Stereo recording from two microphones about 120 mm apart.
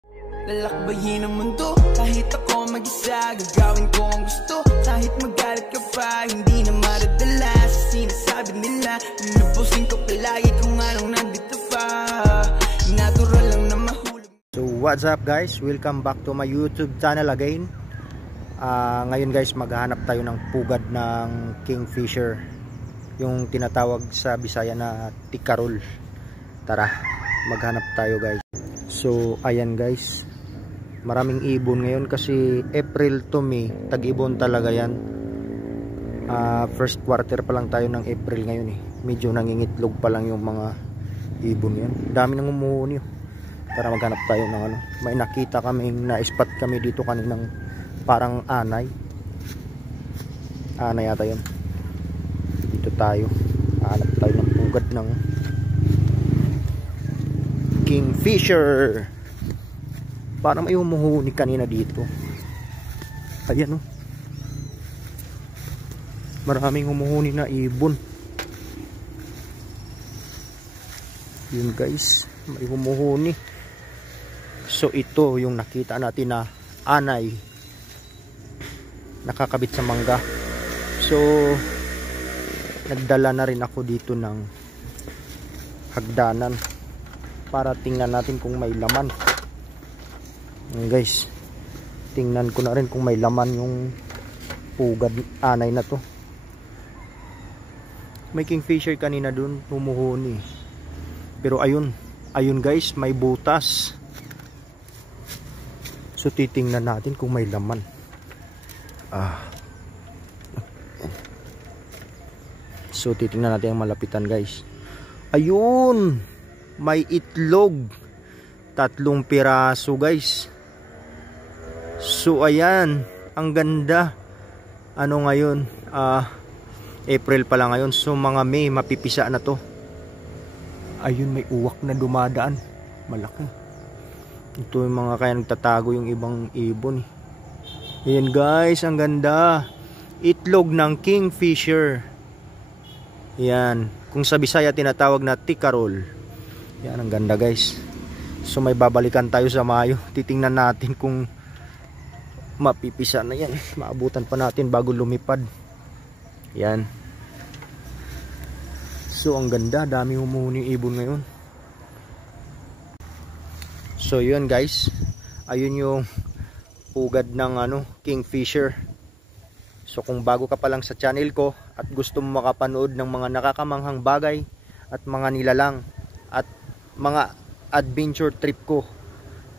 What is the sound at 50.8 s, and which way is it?
Speech, 10° left (ahead or behind).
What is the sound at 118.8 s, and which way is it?
A man's voice, 5° left (ahead or behind).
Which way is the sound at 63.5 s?
20° left (ahead or behind).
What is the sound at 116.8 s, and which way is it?
A man's voice, centre (ahead or behind).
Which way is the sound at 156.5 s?
20° right (ahead or behind).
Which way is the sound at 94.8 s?
20° left (ahead or behind).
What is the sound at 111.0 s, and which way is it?
Vehicle, 30° left (ahead or behind).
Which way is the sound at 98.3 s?
Centre (ahead or behind).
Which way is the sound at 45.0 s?
20° left (ahead or behind).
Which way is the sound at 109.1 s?
10° left (ahead or behind).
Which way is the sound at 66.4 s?
15° left (ahead or behind).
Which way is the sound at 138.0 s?
10° left (ahead or behind).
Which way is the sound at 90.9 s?
15° left (ahead or behind).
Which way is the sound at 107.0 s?
40° left (ahead or behind).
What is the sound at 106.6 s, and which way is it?
Speech, 25° left (ahead or behind).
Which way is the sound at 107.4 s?
15° left (ahead or behind).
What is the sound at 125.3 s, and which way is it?
A man's voice, centre (ahead or behind).